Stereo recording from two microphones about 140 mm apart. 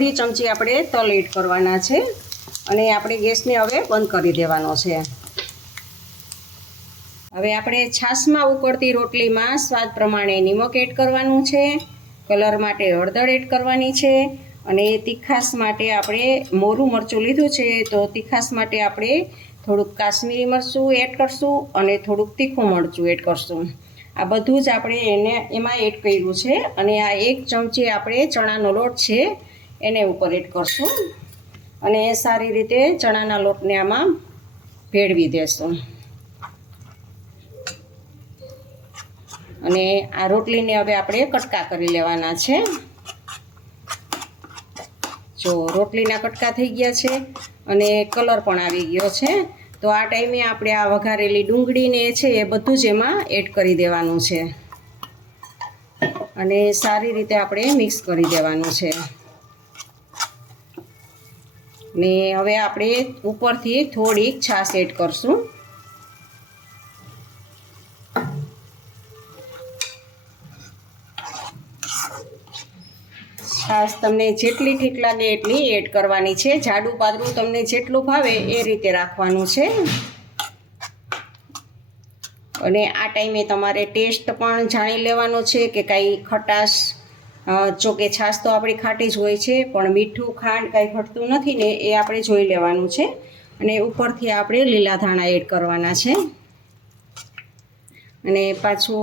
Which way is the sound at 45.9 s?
90° right.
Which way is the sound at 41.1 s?
90° right.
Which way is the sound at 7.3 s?
70° right (ahead or behind).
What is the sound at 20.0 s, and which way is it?
A woman's voice, 90° right.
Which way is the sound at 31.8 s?
90° right.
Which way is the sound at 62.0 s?
90° right.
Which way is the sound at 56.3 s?
85° right.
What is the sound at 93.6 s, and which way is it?
A woman's voice, 80° right.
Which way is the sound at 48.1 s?
90° right.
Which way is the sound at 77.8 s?
90° right.